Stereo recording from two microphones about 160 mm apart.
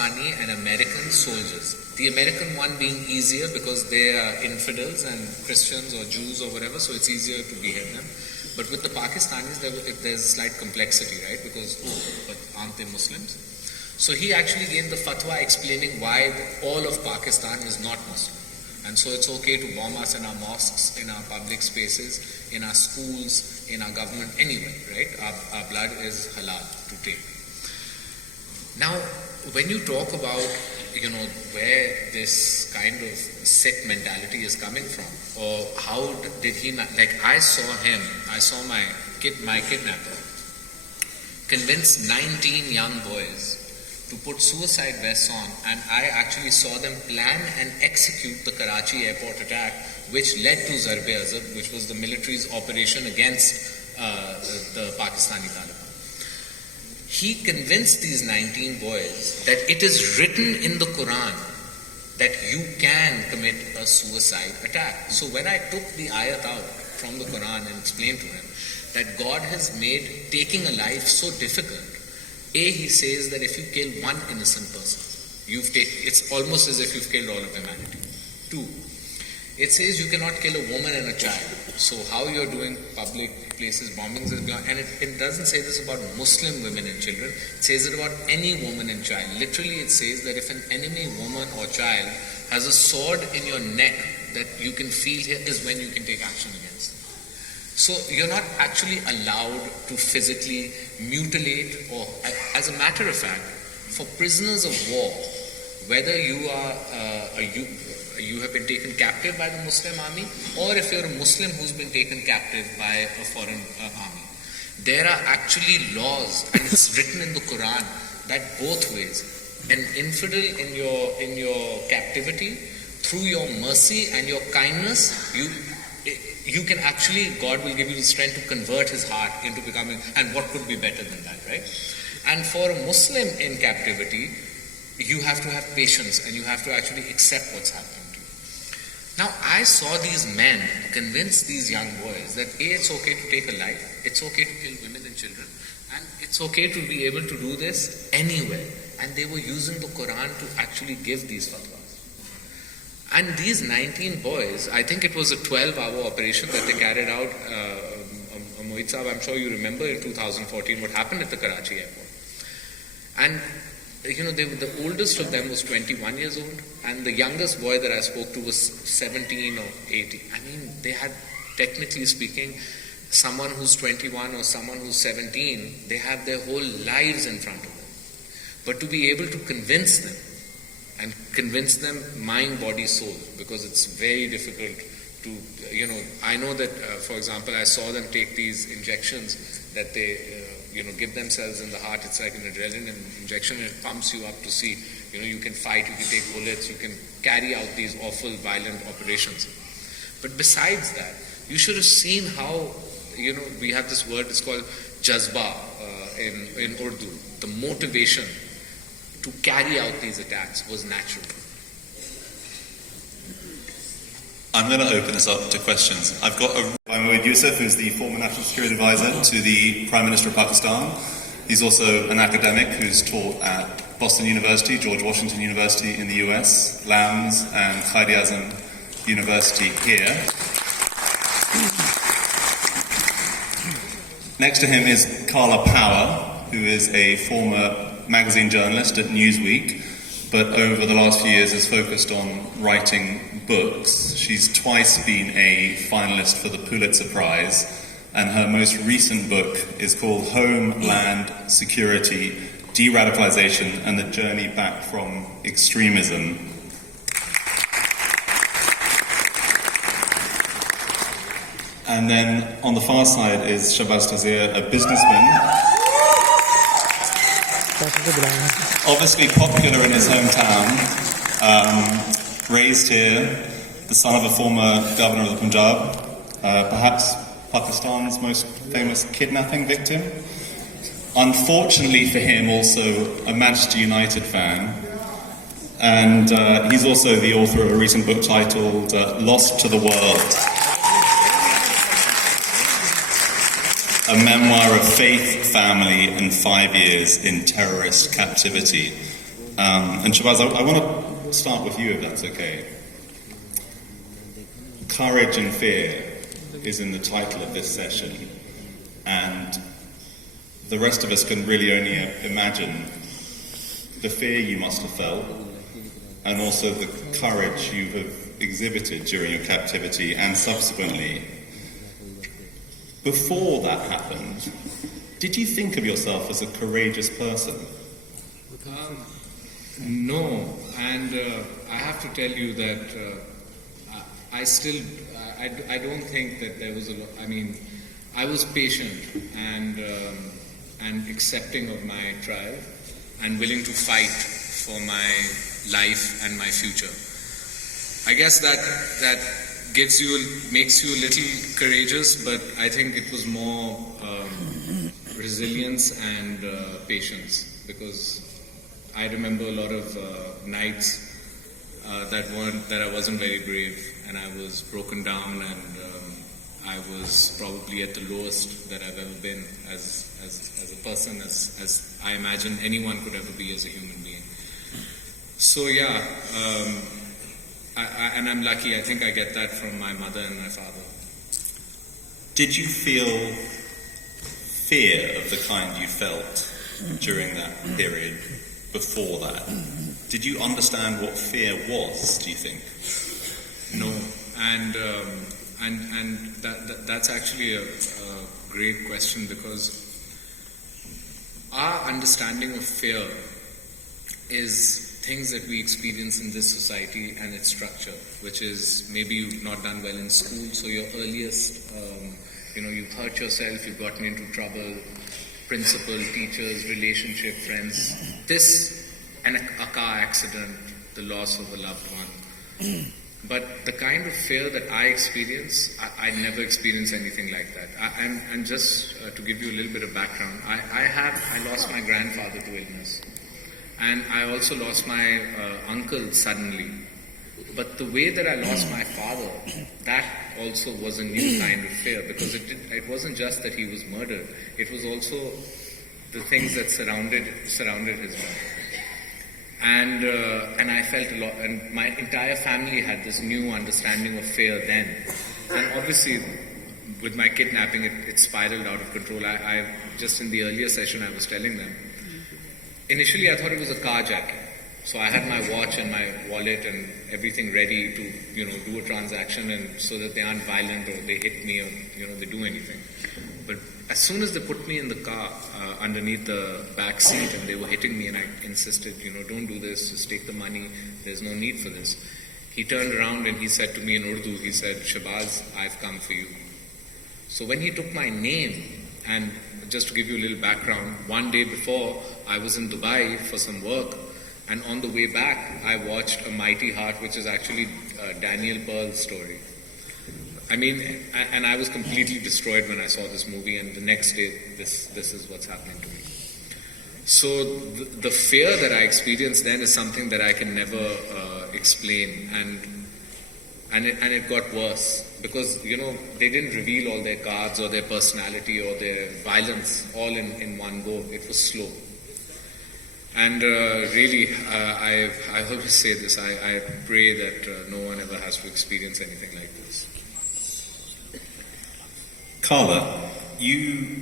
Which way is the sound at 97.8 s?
50° right (ahead or behind).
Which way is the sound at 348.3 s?
40° right (ahead or behind).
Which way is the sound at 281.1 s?
55° right (ahead or behind).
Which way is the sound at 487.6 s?
50° right (ahead or behind).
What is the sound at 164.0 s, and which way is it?
A man's voice, 45° right (ahead or behind).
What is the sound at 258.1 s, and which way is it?
Applause, 90° left.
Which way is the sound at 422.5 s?
65° right (ahead or behind).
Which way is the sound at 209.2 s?
50° right (ahead or behind).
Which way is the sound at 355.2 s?
45° right (ahead or behind).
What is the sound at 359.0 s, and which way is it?
A man's voice, 50° right (ahead or behind).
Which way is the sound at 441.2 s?
75° right (ahead or behind).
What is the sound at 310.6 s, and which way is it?
A man's voice, 55° right (ahead or behind).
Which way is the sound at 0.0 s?
45° right (ahead or behind).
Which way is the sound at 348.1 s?
40° right (ahead or behind).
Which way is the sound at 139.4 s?
50° right (ahead or behind).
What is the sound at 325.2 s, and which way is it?
A man's voice, 55° right (ahead or behind).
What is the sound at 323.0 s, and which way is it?
A man's voice, 55° right (ahead or behind).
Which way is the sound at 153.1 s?
45° right (ahead or behind).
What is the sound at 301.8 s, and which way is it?
Speech, 55° right (ahead or behind).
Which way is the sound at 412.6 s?
55° right (ahead or behind).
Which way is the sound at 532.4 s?
50° right (ahead or behind).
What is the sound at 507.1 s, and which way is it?
A man's voice, 50° right (ahead or behind).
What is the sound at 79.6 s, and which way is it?
A man's voice, 45° right (ahead or behind).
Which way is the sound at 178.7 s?
50° right (ahead or behind).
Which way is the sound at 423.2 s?
50° right (ahead or behind).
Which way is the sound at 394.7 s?
45° right (ahead or behind).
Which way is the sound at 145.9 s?
45° right (ahead or behind).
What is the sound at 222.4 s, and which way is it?
Speech, 75° right (ahead or behind).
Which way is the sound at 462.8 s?
50° right (ahead or behind).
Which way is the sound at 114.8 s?
50° right (ahead or behind).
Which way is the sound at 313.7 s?
55° right (ahead or behind).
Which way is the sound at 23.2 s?
45° right (ahead or behind).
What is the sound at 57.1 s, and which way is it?
A man's voice, 45° right (ahead or behind).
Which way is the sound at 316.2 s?
55° right (ahead or behind).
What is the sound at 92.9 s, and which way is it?
A man's voice, 50° right (ahead or behind).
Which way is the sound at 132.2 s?
45° right (ahead or behind).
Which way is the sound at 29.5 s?
45° right (ahead or behind).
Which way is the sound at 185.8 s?
50° right (ahead or behind).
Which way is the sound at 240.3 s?
90° right.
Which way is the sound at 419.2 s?
50° right (ahead or behind).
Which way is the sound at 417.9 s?
50° right (ahead or behind).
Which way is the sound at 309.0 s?
50° right (ahead or behind).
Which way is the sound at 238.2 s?
55° right (ahead or behind).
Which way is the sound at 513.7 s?
45° right (ahead or behind).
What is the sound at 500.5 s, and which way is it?
A man's voice, 50° right (ahead or behind).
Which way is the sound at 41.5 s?
45° right (ahead or behind).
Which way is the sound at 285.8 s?
45° right (ahead or behind).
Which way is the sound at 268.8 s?
40° right (ahead or behind).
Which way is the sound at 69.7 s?
45° right (ahead or behind).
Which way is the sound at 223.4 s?
90° right.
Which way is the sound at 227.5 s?
65° right (ahead or behind).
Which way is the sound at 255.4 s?
45° right (ahead or behind).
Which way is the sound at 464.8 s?
50° right (ahead or behind).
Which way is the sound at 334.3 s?
50° right (ahead or behind).